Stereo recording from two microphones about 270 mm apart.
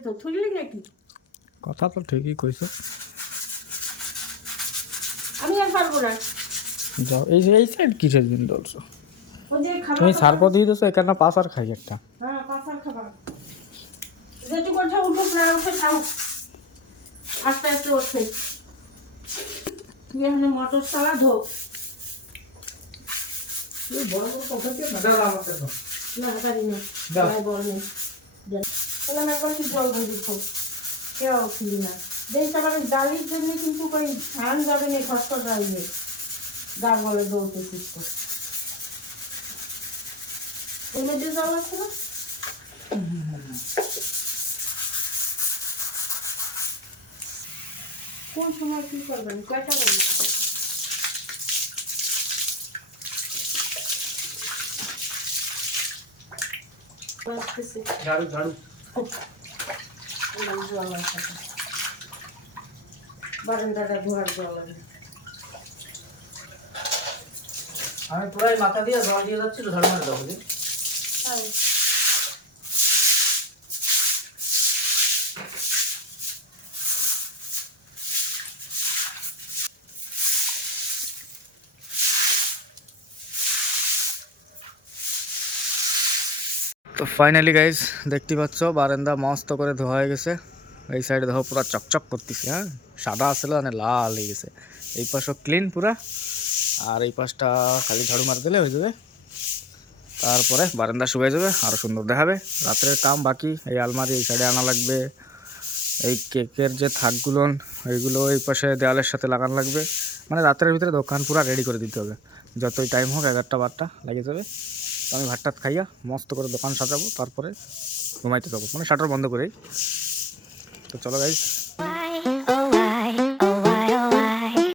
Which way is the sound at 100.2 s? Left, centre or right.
Centre.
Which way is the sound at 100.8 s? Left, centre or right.
Centre.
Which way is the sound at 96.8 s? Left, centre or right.
Centre.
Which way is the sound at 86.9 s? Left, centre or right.
Centre.